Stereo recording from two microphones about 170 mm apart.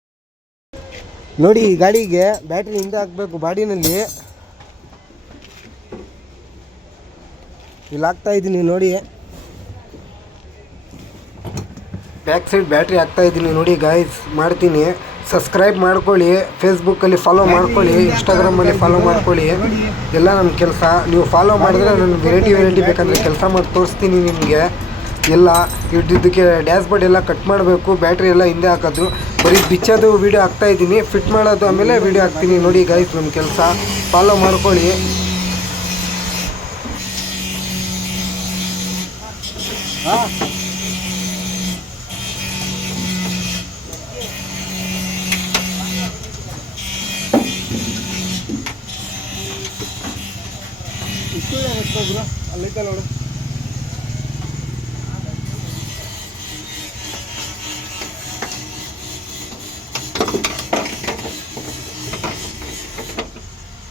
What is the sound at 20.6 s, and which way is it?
Speech, 10° left (ahead or behind).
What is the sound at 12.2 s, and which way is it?
Speech, 10° left (ahead or behind).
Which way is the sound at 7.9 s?
15° right (ahead or behind).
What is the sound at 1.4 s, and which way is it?
Speech, 25° right (ahead or behind).